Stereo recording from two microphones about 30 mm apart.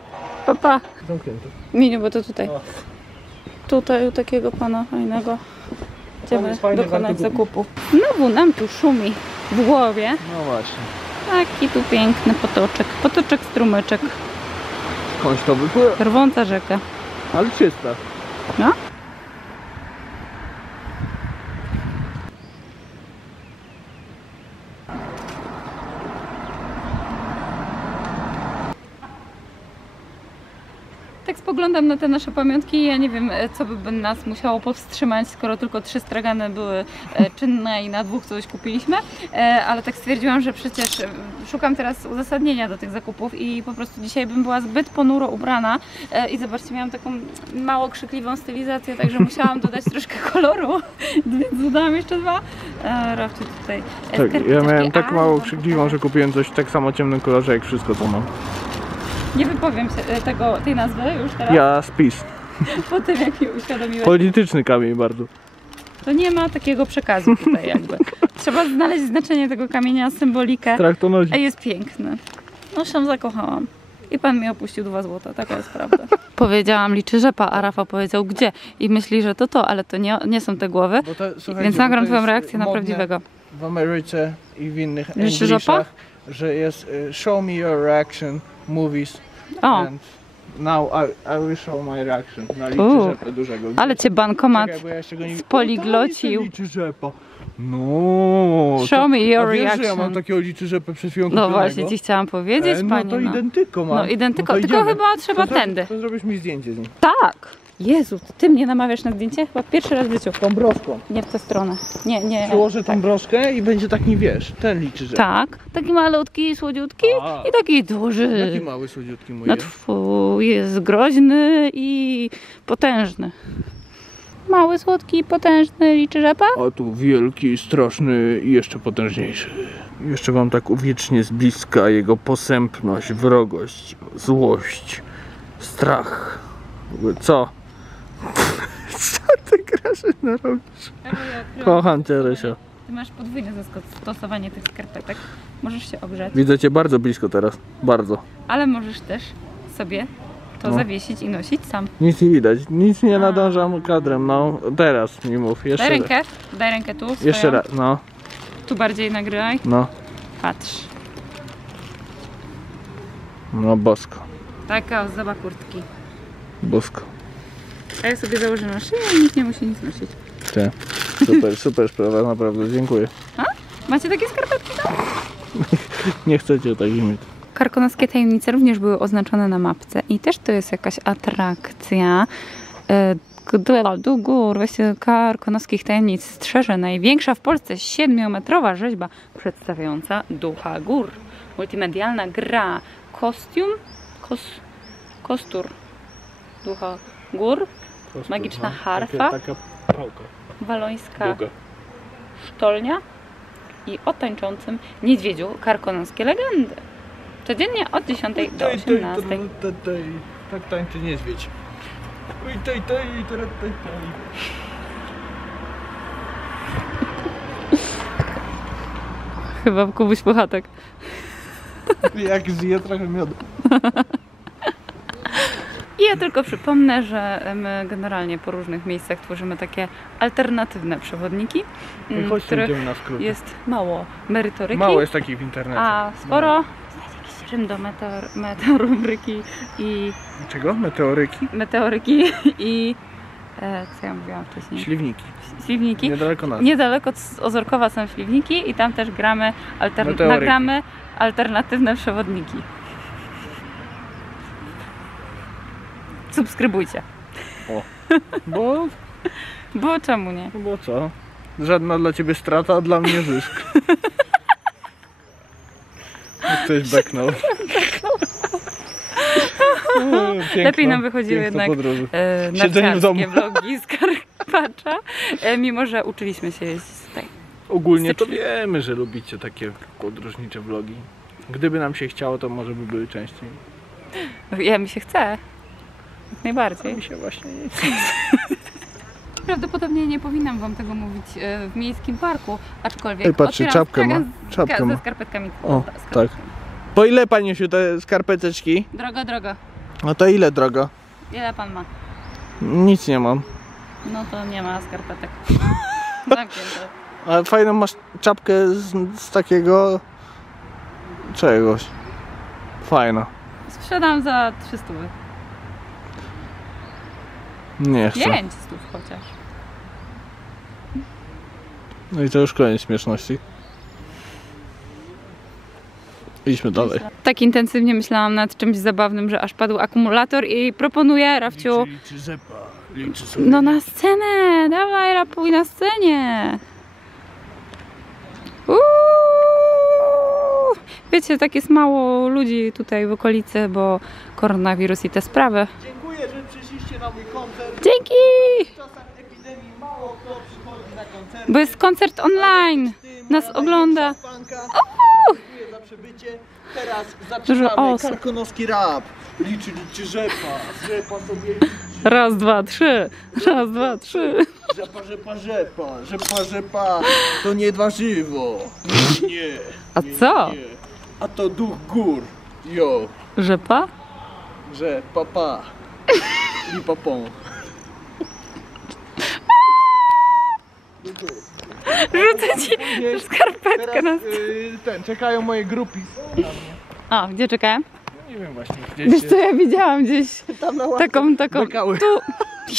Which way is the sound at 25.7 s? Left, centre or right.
Centre.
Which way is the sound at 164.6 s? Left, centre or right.
Right.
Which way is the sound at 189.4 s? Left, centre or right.
Left.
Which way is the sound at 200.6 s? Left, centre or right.
Centre.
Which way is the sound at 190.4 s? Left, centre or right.
Centre.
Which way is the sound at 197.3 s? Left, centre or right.
Centre.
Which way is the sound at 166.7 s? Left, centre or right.
Left.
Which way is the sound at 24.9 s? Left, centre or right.
Centre.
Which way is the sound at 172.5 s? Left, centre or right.
Centre.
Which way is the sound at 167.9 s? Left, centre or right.
Right.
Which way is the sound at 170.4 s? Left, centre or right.
Centre.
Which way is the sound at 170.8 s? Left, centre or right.
Centre.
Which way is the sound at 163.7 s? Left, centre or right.
Centre.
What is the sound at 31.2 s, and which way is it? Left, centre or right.
Speech, centre.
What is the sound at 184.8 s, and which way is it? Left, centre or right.
Speech, centre.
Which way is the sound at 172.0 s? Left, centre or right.
Centre.